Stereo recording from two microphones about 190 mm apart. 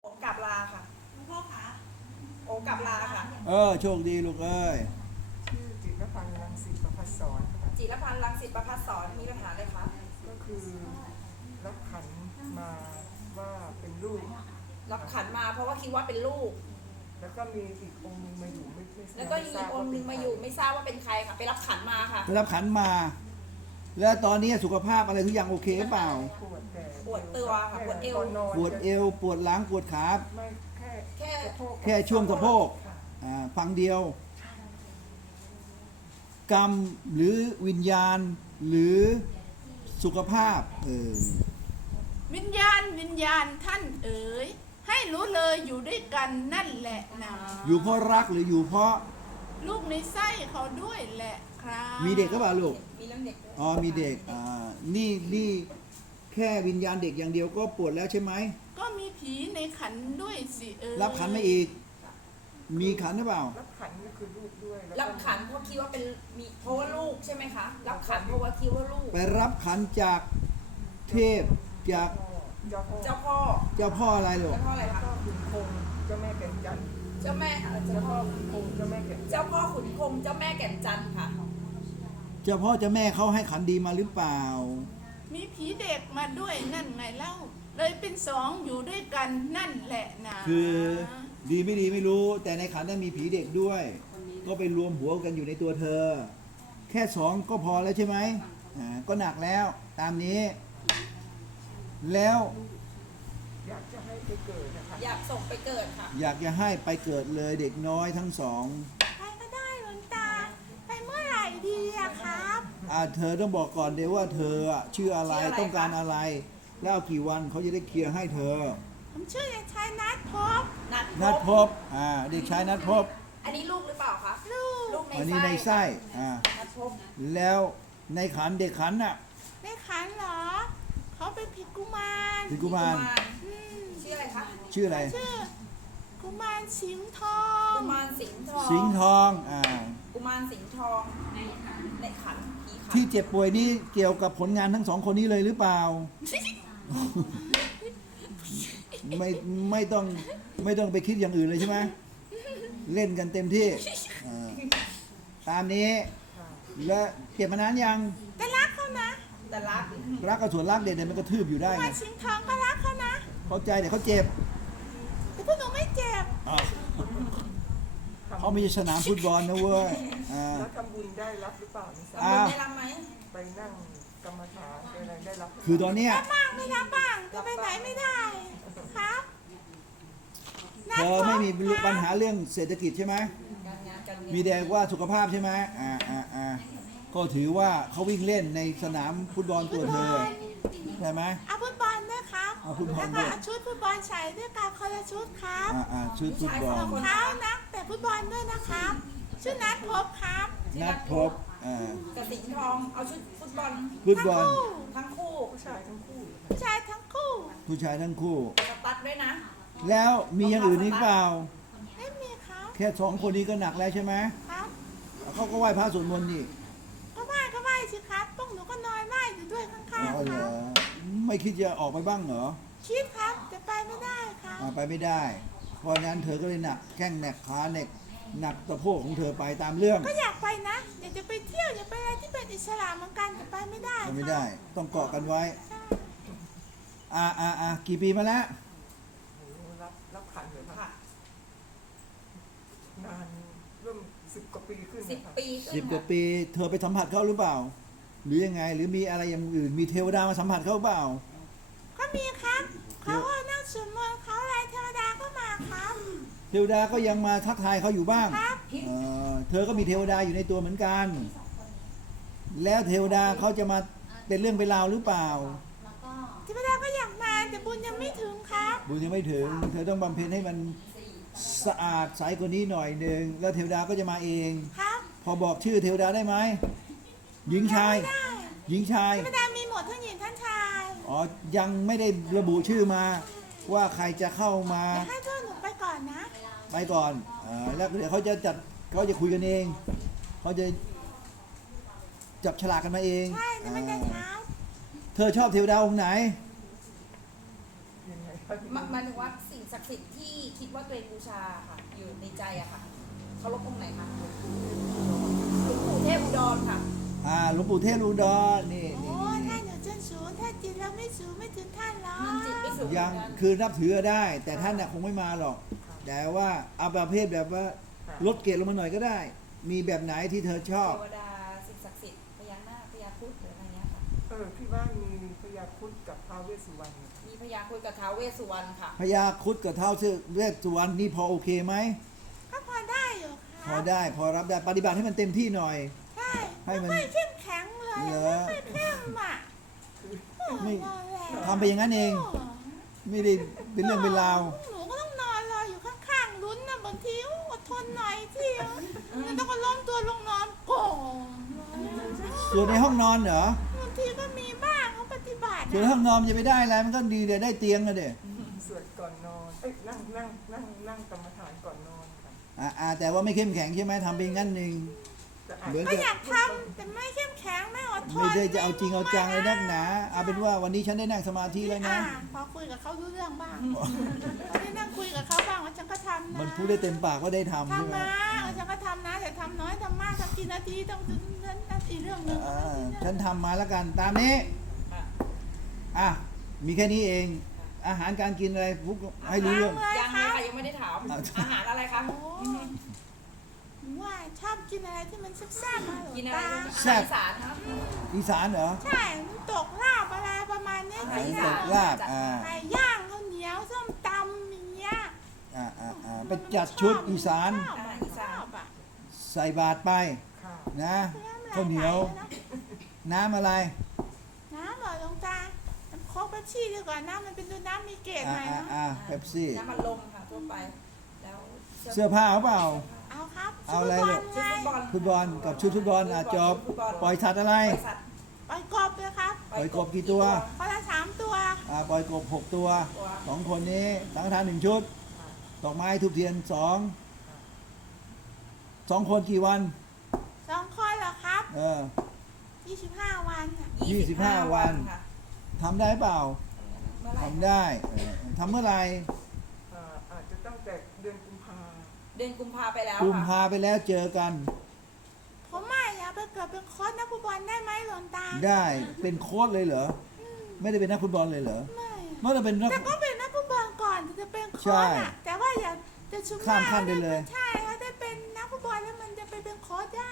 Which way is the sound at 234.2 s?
35° right (ahead or behind).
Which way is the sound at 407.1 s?
35° right (ahead or behind).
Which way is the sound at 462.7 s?
5° left (ahead or behind).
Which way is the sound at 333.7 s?
40° right (ahead or behind).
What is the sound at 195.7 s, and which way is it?
A woman's voice, 35° right (ahead or behind).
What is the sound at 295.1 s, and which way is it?
A man's voice, 40° right (ahead or behind).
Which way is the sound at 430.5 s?
5° left (ahead or behind).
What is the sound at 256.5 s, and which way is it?
Speech, 40° right (ahead or behind).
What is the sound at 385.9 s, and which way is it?
A woman's voice, 40° right (ahead or behind).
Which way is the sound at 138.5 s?
40° right (ahead or behind).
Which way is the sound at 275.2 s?
40° right (ahead or behind).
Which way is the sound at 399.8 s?
5° left (ahead or behind).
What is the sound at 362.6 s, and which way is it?
A man's voice, 40° right (ahead or behind).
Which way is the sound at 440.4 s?
5° left (ahead or behind).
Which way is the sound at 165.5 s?
5° left (ahead or behind).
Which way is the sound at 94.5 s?
40° right (ahead or behind).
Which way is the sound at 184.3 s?
35° right (ahead or behind).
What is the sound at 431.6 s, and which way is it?
A man's voice, 40° right (ahead or behind).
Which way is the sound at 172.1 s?
35° right (ahead or behind).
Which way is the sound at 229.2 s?
40° right (ahead or behind).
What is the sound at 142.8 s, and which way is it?
Speech, 35° right (ahead or behind).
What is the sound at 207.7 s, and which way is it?
A woman's voice, 40° right (ahead or behind).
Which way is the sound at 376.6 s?
35° right (ahead or behind).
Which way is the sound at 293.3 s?
5° left (ahead or behind).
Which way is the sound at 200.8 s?
40° right (ahead or behind).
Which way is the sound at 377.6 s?
5° left (ahead or behind).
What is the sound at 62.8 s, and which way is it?
A man's voice, 40° right (ahead or behind).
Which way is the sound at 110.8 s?
5° left (ahead or behind).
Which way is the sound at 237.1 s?
35° right (ahead or behind).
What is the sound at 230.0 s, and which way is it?
Speech, 5° left (ahead or behind).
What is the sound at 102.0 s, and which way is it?
A man's voice, 35° right (ahead or behind).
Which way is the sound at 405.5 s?
35° right (ahead or behind).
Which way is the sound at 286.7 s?
40° right (ahead or behind).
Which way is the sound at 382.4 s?
35° right (ahead or behind).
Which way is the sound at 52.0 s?
45° right (ahead or behind).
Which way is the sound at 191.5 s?
5° left (ahead or behind).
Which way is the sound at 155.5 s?
40° right (ahead or behind).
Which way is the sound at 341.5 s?
35° right (ahead or behind).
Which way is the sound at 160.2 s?
40° right (ahead or behind).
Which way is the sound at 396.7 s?
40° right (ahead or behind).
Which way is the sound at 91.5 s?
35° right (ahead or behind).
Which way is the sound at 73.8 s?
45° right (ahead or behind).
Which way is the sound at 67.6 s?
30° right (ahead or behind).